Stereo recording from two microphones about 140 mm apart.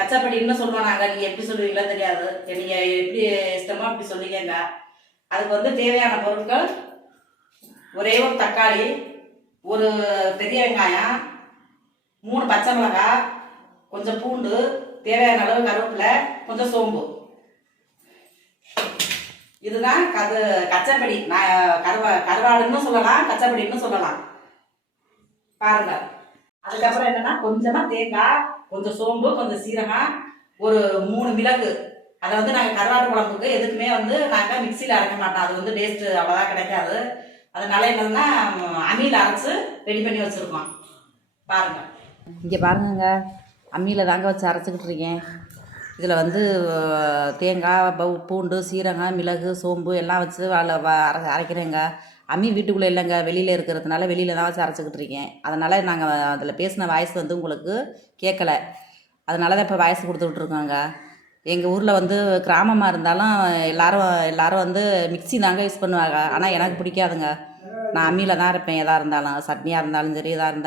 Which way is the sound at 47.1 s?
25° right (ahead or behind).